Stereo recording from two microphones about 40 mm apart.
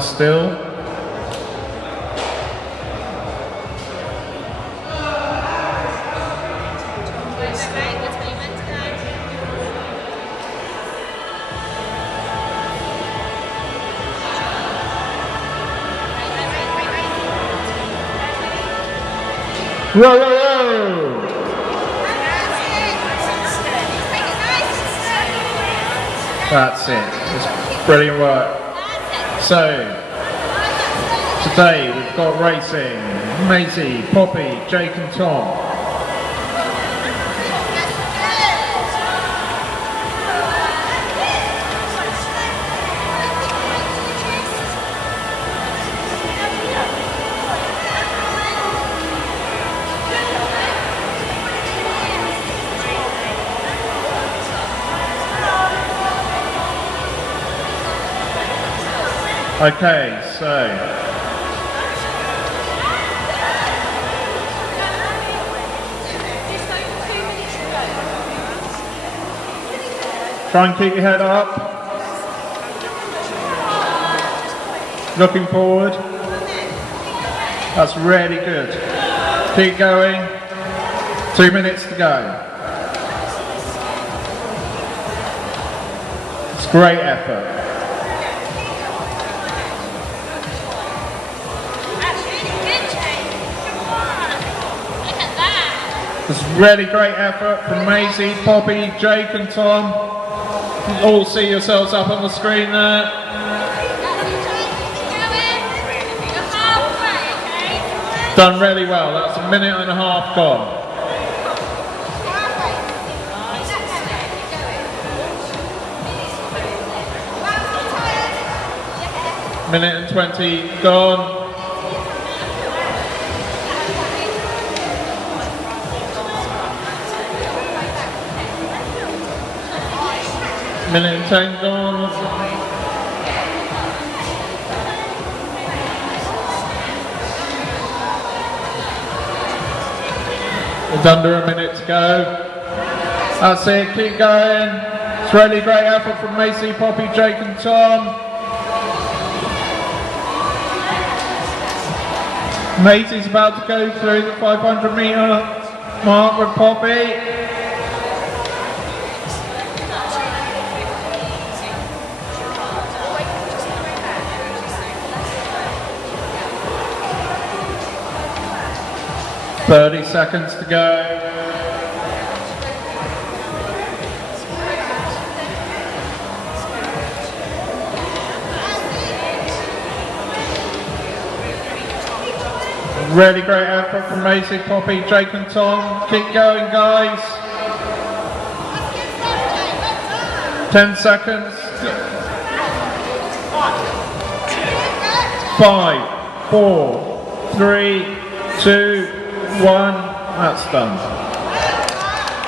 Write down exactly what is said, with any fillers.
Still. Row, row, row! That's it. It's brilliant work. So, today we've got racing. Maisie, Poppy, Jake and Tom. Okay, so try and keep your head up, looking forward. That's really good. Keep going. Two minutes to go. It's great effort. It's really great effort from Maisie, Poppy, Jake and Tom. You all see yourselves up on the screen there. Done really well. That's a minute and a half gone. Minute and twenty gone. Minute and ten gone. It's under a minute to go. That's it, keep going. It's really great effort from Maisie, Poppy, Jake and Tom. Maisie's about to go through the five hundred metre mark with Poppy. thirty seconds to go. Really great effort from Maisie, Poppy, Jake and Tom. Keep going, guys. ten seconds. Five, four, three, two, one. That's done.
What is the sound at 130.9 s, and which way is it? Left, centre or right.
A man's voice, right.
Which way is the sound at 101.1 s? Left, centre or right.
Right.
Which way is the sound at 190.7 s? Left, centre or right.
Right.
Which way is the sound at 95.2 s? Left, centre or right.
Centre.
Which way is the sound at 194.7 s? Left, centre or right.
Right.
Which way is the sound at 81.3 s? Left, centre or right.
Right.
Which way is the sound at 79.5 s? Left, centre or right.
Right.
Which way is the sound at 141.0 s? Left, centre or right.
Right.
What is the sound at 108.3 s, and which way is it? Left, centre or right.
A man's voice, right.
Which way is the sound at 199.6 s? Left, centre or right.
Centre.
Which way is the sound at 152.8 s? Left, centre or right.
Right.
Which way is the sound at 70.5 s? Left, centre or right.
Right.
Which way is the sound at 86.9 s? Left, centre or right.
Right.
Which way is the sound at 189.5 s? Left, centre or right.
Right.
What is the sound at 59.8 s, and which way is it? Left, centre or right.
A man's voice, right.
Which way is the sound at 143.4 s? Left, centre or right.
Right.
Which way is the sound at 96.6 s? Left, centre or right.
Right.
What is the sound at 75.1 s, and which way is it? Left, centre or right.
Speech, right.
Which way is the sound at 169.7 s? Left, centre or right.
Right.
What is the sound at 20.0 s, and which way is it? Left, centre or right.
Music, right.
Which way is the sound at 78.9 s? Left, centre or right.
Centre.